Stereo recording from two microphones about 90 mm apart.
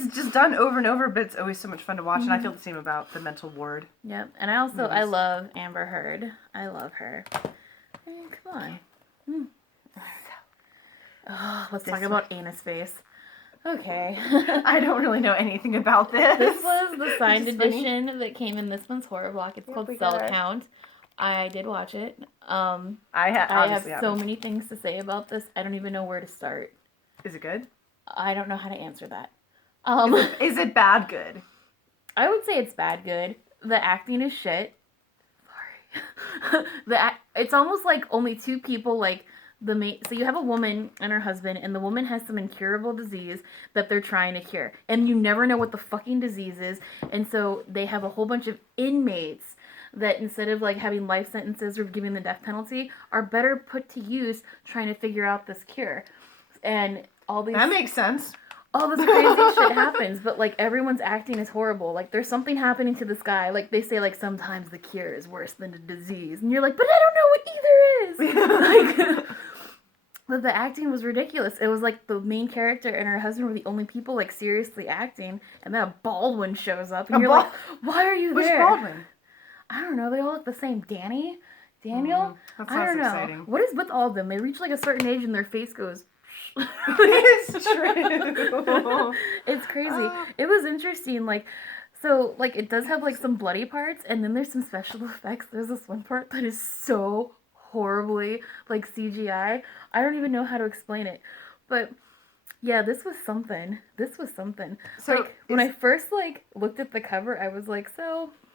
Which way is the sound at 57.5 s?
45° left (ahead or behind).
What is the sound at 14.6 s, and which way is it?
A woman's voice, 45° left (ahead or behind).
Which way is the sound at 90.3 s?
35° right (ahead or behind).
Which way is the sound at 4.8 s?
55° right (ahead or behind).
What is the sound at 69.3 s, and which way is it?
Cough, 30° right (ahead or behind).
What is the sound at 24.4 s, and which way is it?
Speech, 45° right (ahead or behind).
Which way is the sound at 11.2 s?
35° right (ahead or behind).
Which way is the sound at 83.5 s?
35° right (ahead or behind).